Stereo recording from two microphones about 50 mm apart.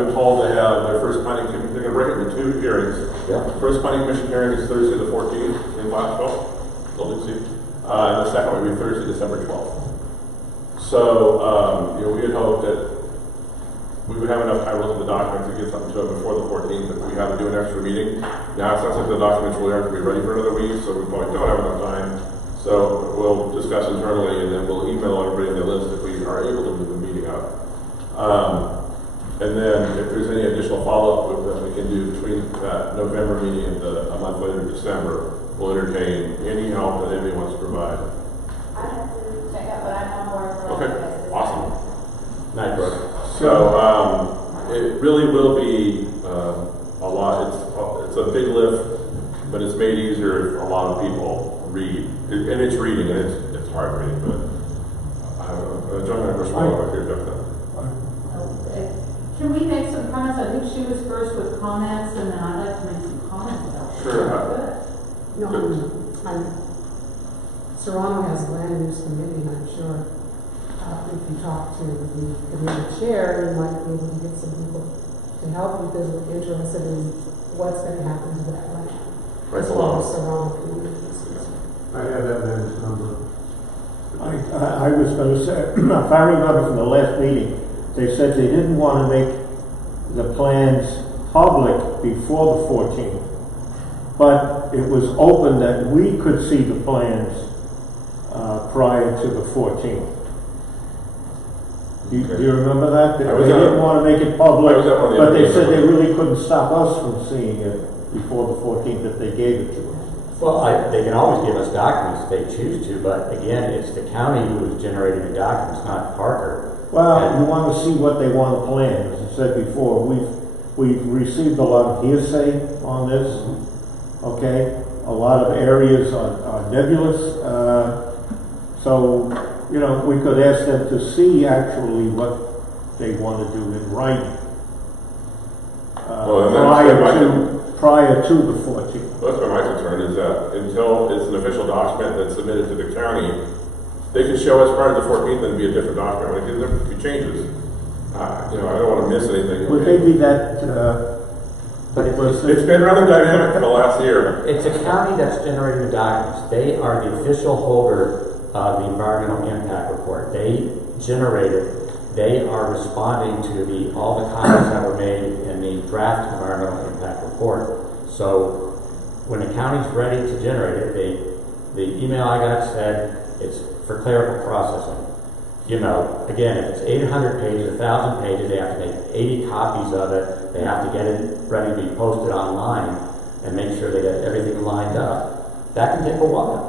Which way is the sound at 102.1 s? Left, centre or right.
Left.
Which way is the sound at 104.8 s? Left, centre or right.
Centre.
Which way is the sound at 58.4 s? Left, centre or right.
Right.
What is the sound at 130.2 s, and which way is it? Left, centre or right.
A man's voice, left.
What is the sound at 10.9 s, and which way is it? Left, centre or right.
A man's voice, centre.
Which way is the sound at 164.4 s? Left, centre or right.
Left.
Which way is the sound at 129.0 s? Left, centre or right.
Centre.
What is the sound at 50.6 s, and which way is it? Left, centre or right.
A man's voice, centre.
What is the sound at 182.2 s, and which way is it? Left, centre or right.
A man's voice, centre.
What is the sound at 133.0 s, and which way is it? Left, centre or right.
A man's voice, left.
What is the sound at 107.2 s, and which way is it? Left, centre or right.
A man's voice, centre.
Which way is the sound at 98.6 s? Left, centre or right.
Left.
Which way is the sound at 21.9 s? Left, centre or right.
Centre.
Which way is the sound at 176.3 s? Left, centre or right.
Centre.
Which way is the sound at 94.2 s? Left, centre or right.
Left.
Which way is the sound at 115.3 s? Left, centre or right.
Centre.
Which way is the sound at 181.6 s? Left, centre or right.
Centre.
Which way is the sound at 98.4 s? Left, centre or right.
Centre.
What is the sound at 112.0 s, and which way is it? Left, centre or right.
A man's voice, centre.